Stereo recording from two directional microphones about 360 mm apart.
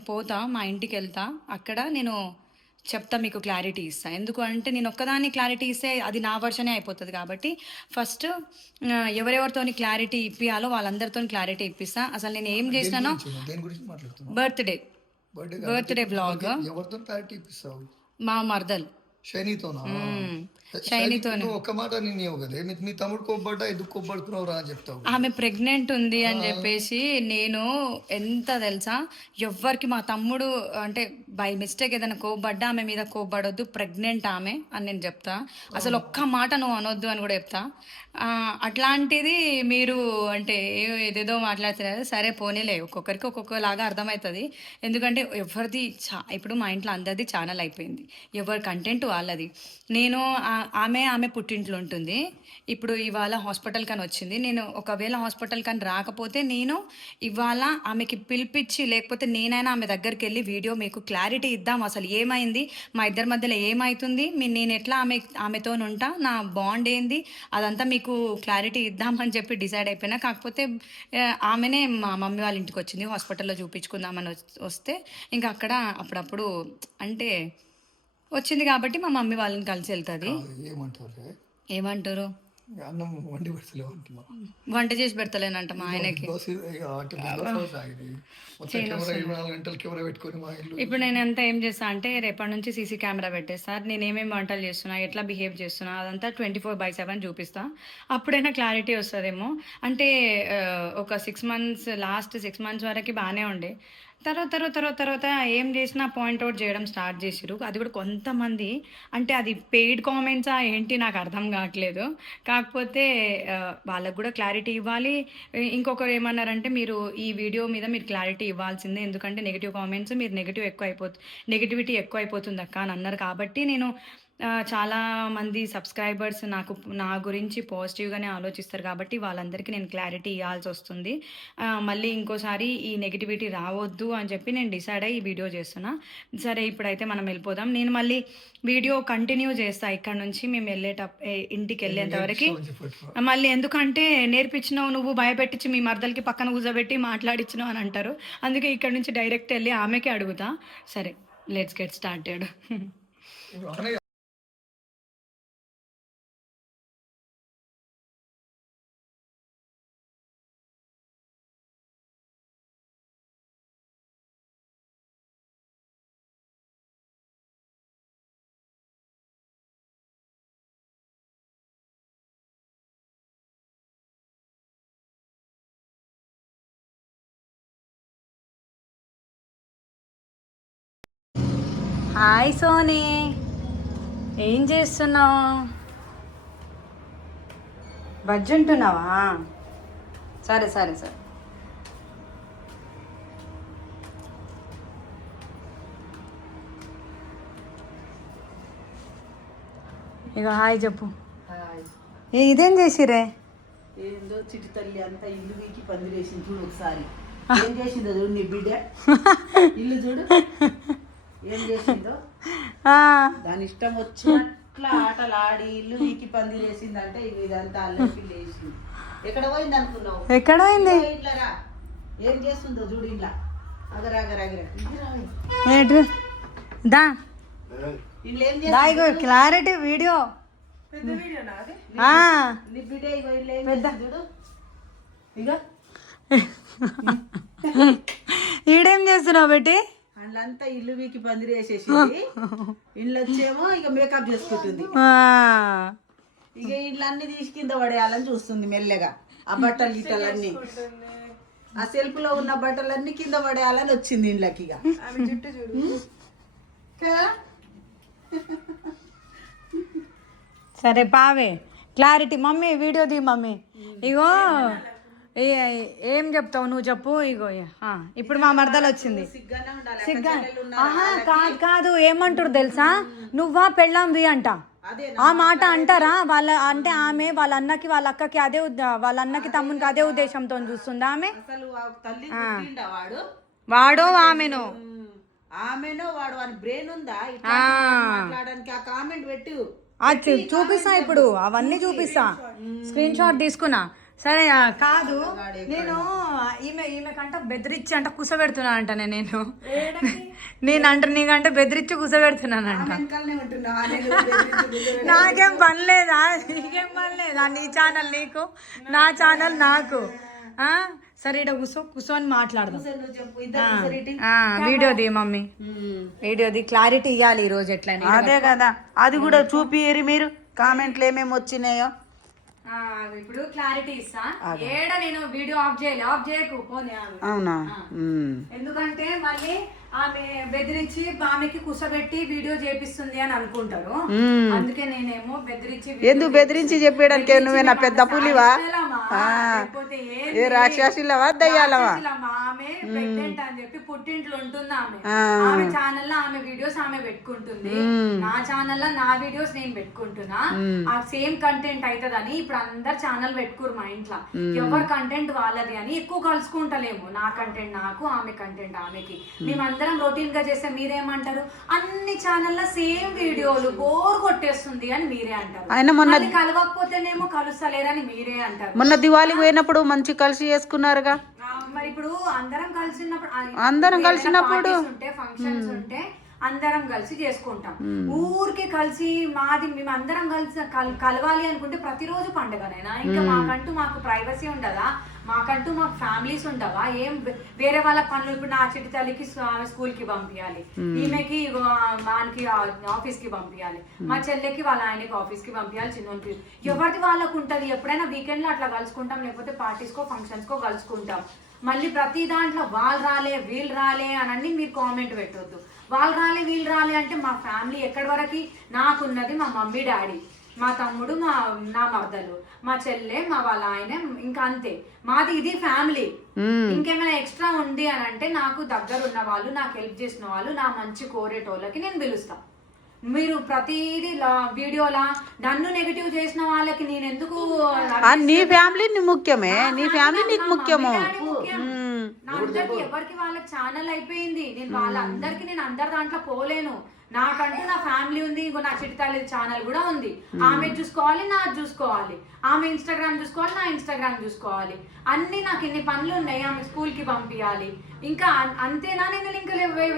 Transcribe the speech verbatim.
పోతా మా ఇంటికి వెళ్తా, అక్కడ నేను చెప్తా, మీకు క్లారిటీ ఇస్తా. ఎందుకు అంటే నేను ఒక్కదాన్ని క్లారిటీ ఇస్తే అది నా వర్షనే అయిపోతుంది. కాబట్టి ఫస్ట్ ఎవరెవరితో క్లారిటీ ఇప్పియాలో వాళ్ళందరితో క్లారిటీ ఇప్పిస్తా. అసలు నేను ఏం చేసినానో బర్త్డే బర్త్డే బ్లాగ్ మా మర్దల్ శైనితో శైనితో ఒక మాట నేను కదా మీ తమ్ముడు కోప్పడ్డా ఎందుకు కోప్పడుతున్నావు రా అని చెప్తావు. ఆమె ప్రెగ్నెంట్ ఉంది అని చెప్పేసి నేను ఎంత తెలుసా, ఎవ్వరికి మా తమ్ముడు అంటే బై మిస్టేక్ ఏదైనా కోప్పడ్డా ఆమె మీద కోప్పడొద్దు, ప్రెగ్నెంట్ ఆమె అని నేను చెప్తా. అసలు ఒక్క మాట నువ్వు అనొద్దు అని కూడా చెప్తా. అట్లాంటిది మీరు అంటే ఏదేదో మాట్లాడుతున్నారు. సరే పోనీలే, ఒక్కొక్కరికి ఒక్కొక్కలాగా అర్థమవుతుంది. ఎందుకంటే ఎవరిది చా ఇప్పుడు మా ఇంట్లో అందరిది ఛానల్ అయిపోయింది, ఎవరి కంటెంట్ వాళ్ళది. నేను ఆమె ఆమె పుట్టింట్లో ఉంటుంది. ఇప్పుడు ఇవాళ హాస్పిటల్ కని వచ్చింది. నేను ఒకవేళ హాస్పిటల్ కని రాకపోతే నేను ఇవాళ ఆమెకి పిలిపించి లేకపోతే నేనైనా ఆమె దగ్గరికి వెళ్ళి వీడియో మీకు క్లారిటీ ఇద్దాం, అసలు ఏమైంది, మా ఇద్దరి మధ్యలో ఏమవుతుంది, నేను ఎట్లా ఆమె ఆమెతో ఉంటా, నా బాండ్ ఏంది, అదంతా మీకు క్లారిటీ ఇద్దామని చెప్పి డిసైడ్ అయిపోయినా. కాకపోతే ఆమెనే మా మమ్మీ వాళ్ళ ఇంటికి వచ్చింది, హాస్పిటల్లో చూపించుకుందామని వస్తే ఇంకా అక్కడ అప్పుడప్పుడు అంటే వచ్చింది కాబట్టి మా మమ్మీ వాళ్ళని కలిసి వెళ్తుంది. ఏమంటారు వంట చేసి పెడతలేనంట మా ఆయనకి. ఇప్పుడు నేను అంతా ఏం చేస్తా అంటే రేపటి నుంచి సీసీ కెమెరా పెట్టేస్తా, నేను ఏమేమి వంటలు చేస్తున్నా, ఎట్లా బిహేవ్ చేస్తున్నా అదంతా ట్వంటీ ఫోర్ బై సెవెన్ చూపిస్తా. అప్పుడైనా క్లారిటీ వస్తుందేమో. అంటే ఒక six months last six months వరకు బాగానే ఉండే, తర్వాత తర్వాత తర్వాత తర్వాత ఏం చేసినా పాయింట్అవుట్ చేయడం స్టార్ట్ చేసిరు. అది కూడా కొంతమంది అంటే అది పెయిడ్ కామెంట్సా ఏంటి నాకు అర్థం కావట్లేదు. కాకపోతే వాళ్ళకు కూడా క్లారిటీ ఇవ్వాలి. ఇంకొకరు ఏమన్నారంటే మీరు ఈ వీడియో మీద మీరు క్లారిటీ ఇవ్వాల్సిందే, ఎందుకంటే నెగిటివ్ కామెంట్స్ మీరు నెగిటివ్ ఎక్కువ అయిపోతుంది నెగిటివిటీ ఎక్కువ అయిపోతుంది అక్క అని అన్నారు. కాబట్టి నేను చాలా మంది సబ్స్క్రైబర్స్ నాకు నా గురించి పాజిటివ్గానే ఆలోచిస్తారు కాబట్టి వాళ్ళందరికీ నేను క్లారిటీ ఇవ్వాల్సి వస్తుంది. మళ్ళీ ఇంకోసారి ఈ నెగిటివిటీ రావద్దు అని చెప్పి నేను డిసైడ్ అయ్యి ఈ వీడియో చేస్తున్నా. సరే ఇప్పుడైతే మనం వెళ్ళిపోదాం. నేను మళ్ళీ వీడియో కంటిన్యూ చేస్తాను ఇక్కడ నుంచి మేము వెళ్ళేటప్పుడు ఇంటికి వెళ్ళేంత వరకు. మళ్ళీ ఎందుకంటే నేర్పించినావు నువ్వు, భయపెట్టించి మీ మరదలకి పక్కన కూర్చోబెట్టి మాట్లాడించినావు అని అంటారు. అందుకే ఇక్కడ నుంచి డైరెక్ట్ వెళ్ళి ఆమెకే అడుగుతా. సరే let's get started. Hi Sony, ఏం చేస్తున్నావు? బజ్జుంటున్నావా? సరే సరే సరే ఇక హాయ్ చెప్పు. ఇదేం చేసిరే? ఏందో చిట్టి తల్లి అంతా ఇల్లు వీకి పందిరేసింది చూడు ఒకసారి. ఏం చేసిందో చూడు నీ బిడ్డ, ఇల్లు చూడు ఏం చేసిందో. దాని ఇష్టం వచ్చినట్ల ఆటలు ఆడి ఇల్లు వీకి పంది వేసిందంటే ఇదంతా అల్లరికి లేచింది. ఎక్కడ పోయింది అనుకున్నావు? ఎక్కడ పోయింది? ఇట్లా ఏం చేస్తుందో చూడు. ఇలా అగరాగరాగర క్లారిటీ వీడియో పెద్ద బిడ్డ చూడు. ఇక ఈడేం చేస్తున్నావు బేటి? అందులంతా ఇల్లు వీకి పందిరి వేసేసింది. ఇల్లు వచ్చేమో ఇక మేకప్ చేసుకుంటుంది. ఇక ఇళ్ళన్నీ తీసి కింద పడేయాలని చూస్తుంది మెల్లగా. ఆ బట్టలు గిట్టలన్నీ ఆ సెల్ఫ్ లో ఉన్న బట్టలన్నీ కింద పడేయాలని వచ్చింది ఇంట్లోకి. ఇక సరే పావే క్లారిటీ. మమ్మీ వీడియో తీ మమ్మీ. ఇగో ఏం చెప్తావు నువ్వు చెప్పు. ఇగో ఇప్పుడు మా మరదలు వచ్చింది. సిగ్గా కాదు కాదు ఏమంటారు తెలుసా, నువ్వా పెళ్ళాంవి అంట. ఆ మాట అంటారా వాళ్ళ అంటే ఆమె వాళ్ళ అన్నకి వాళ్ళ అక్కకి అదే వాళ్ళ అన్నకి తమ్మునికి అదే ఉద్దేశంతో చూస్తుందా ఆమె? వాడో ఆమెనో ఆమెనో వాడు అని బ్రెయిన్ ఉందా మాట్లాడడానికి? ఆ కామెంట్ పెట్టు చూపిస్తా, ఇప్పుడు అవన్నీ చూపిస్తా, స్క్రీన్ షాట్ తీసుకున్నా. సరే కాదు నేను ఈమె ఈమెకంట బెదిరించి అంట కూసబెడుతున్నా అంట. నేను నేను అంట నీకంటే బెదిరించి కూసబెడుతున్నానంట. నాకేం పని లేదా, నీకేం పని లేదా? నీ ఛానల్ నీకు, నా ఛానల్ నాకు. సరే ఇక్కడ కూర్చో కూర్చొని మాట్లాడదాం. Video the mummy, video the clarity ఇవ్వాలి ఈ రోజు. ఎట్లా అదే కదా, అది కూడా చూపియరు మీరు. కామెంట్లు ఏమేమి వచ్చినాయో ఇప్పుడు క్లారిటీ ఇస్తా. ఏడ నేను వీడియో ఆఫ్ చేయలే, ఆఫ్ చేయకు పోనీ. అవునా? ఎందుకంటే మళ్ళీ ఆమె బెదిరించి ఆమెకి కుసబెట్టి వీడియో చేపిస్తుంది అని అనుకుంటారు. అందుకే నేనేమో బెదిరించి. ఎందుకు బెదిరించి చెప్పేయడానికి? నువ్వేనా పెద్ద పులివా, రాక్షసులవా, దయ్యాలవా? ఆమె ప్రెగ్నెంట్ అని చెప్పి పుట్టింట్లో ఉంటుంది ఆమె. ఆమె ఛానల్ లో ఆమె వీడియోస్ ఆమె పెట్టుకుంటుంది, నా ఛానల్ లో నా వీడియోస్ నేను పెట్టుకుంటున్నా. ఆ సేమ్ కంటెంట్ అవుతుందని ఇప్పుడు అందరు ఛానల్ పెట్టుకోరు మా ఇంట్లో. ఎవరి కంటెంట్ వాళ్ళది అని ఎక్కువ కలుసుకుంటలేము. నా కంటెంట్ నాకు, ఆమె కంటెంట్ ఆమెకి. మేమందరం రొటీన్ గా చేస్తే మీరేమంటారు, అన్ని ఛానల్ లో సేమ్ వీడియోలు బోర్ కొట్టేస్తుంది అని మీరే అంటారు. కలవకపోతేనేమో కలుస్తలేరని మీరే అంటారు. మొన్న దివాళీ పోయినప్పుడు మంచి కలిసి చేసుకున్నారుగా. మరి ఇప్పుడు అందరం కలిసినప్పుడు అందరం కలిసినప్పుడు ఉంటే ఫంక్షన్స్ ఉంటే అందరం కలిసి చేసుకుంటాం. ఊరికి కలిసి మాది మేము అందరం కలిసి కలవాలి అనుకుంటే ప్రతిరోజు పండుగనైనా ఇంకా మాకంటూ మాకు ప్రైవసీ ఉండదా? మాకంటూ మాకు ఫ్యామిలీస్ ఉండవా? ఏం వేరే వాళ్ళ పనులు. ఇప్పుడు నా చిట్టి తల్లికి స్కూల్ కి పంపించాలి, ఈమెకి మానికి ఆఫీస్ కి పంపించాలి, మా చెల్లెకి వాళ్ళ ఆయనకి ఆఫీస్ కి పంపించాలి, చిన్నోనికి. ఎవరిది వాళ్ళకు ఉంటది. ఎప్పుడైనా వీకెండ్ లో అట్లా కలుసుకుంటాం, లేకపోతే పార్టీస్ కో ఫంక్షన్స్ కో కలుసుకుంటాం. మళ్ళీ ప్రతి దాంట్లో వాళ్ళు రాలే వీళ్ళు రాలే అని మీరు కామెంట్ పెట్టొద్దు. వాళ్ళు రాలే వీళ్ళు రాలే అంటే మా ఫ్యామిలీ ఎక్కడి వరకు నాకున్నది మా మమ్మీ డాడీ, మా తమ్ముడు, మా నా మరదలు, మా చెల్లె, మా వాళ్ళ ఆయన, ఇంకా అంతే. మాది ఇది ఫ్యామిలీ. ఇంకేమైనా ఎక్స్ట్రా ఉంది అని అంటే నాకు దగ్గర ఉన్న వాళ్ళు, నాకు హెల్ప్ చేసిన వాళ్ళు, నా మంచి కోరేటోళ్ళకి నేను పిలుస్తా. మీరు ప్రతిదీ వీడియోలా నన్ను నెగటివ్ చేసిన వాళ్ళకి నేను ఎందుకు? నీ ఫ్యామిలీ ముఖ్యమే, నీ ఫ్యామిలీ నీకు ముఖ్యము. నా అందరికి ఎవరికి వాళ్ళ ఛానల్ అయిపోయింది. నేను వాళ్ళందరికి నేను అందరి దాంట్లో పోలేను. నాకంటూ నా ఫ్యామిలీ ఉంది. ఇంకో నా చిట్టి తల్లి ఛానల్ కూడా ఉంది. ఆమె చూసుకోవాలి, నాది చూసుకోవాలి. ఆమె ఇన్స్టాగ్రామ్ చూసుకోవాలి, నా ఇన్స్టాగ్రామ్ చూసుకోవాలి. అన్ని నాకు ఇన్ని పనులు ఉన్నాయి. ఆమె స్కూల్ కి పంపించాలి. ఇంకా అంతేనా? నేను ఇంకా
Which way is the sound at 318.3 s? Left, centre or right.
Centre.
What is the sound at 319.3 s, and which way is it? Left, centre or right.
Speech, centre.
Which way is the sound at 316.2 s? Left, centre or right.
Centre.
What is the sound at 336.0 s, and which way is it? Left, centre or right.
Speech, centre.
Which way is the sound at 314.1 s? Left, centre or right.
Centre.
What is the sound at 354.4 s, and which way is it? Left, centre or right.
Speech, centre.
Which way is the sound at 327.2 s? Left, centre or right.
Centre.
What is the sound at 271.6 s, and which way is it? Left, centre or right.
Speech, left.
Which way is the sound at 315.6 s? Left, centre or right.
Left.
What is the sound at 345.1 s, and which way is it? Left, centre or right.
Speech, centre.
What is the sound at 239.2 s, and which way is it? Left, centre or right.
A woman's voice, centre.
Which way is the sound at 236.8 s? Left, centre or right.
Centre.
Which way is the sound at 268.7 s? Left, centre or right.
Left.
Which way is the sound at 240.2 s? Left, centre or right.
Right.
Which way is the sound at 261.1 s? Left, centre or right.
Centre.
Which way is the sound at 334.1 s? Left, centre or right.
Centre.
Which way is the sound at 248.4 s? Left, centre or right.
Right.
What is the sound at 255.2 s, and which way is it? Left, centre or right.
A woman's voice, centre.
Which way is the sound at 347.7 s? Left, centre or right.
Centre.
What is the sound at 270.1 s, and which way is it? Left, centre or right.
Speech, left.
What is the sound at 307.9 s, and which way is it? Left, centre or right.
A woman's voice, centre.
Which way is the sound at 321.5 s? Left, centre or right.
Left.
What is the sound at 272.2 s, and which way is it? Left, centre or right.
A woman's voice, centre.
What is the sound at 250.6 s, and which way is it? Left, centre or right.
A woman's voice, centre.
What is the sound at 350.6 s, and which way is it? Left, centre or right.
Speech, centre.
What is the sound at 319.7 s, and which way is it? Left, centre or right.
A woman's voice, centre.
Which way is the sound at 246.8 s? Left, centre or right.
Centre.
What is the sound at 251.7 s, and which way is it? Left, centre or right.
A woman's voice, centre.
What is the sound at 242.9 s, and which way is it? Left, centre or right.
A woman's voice, right.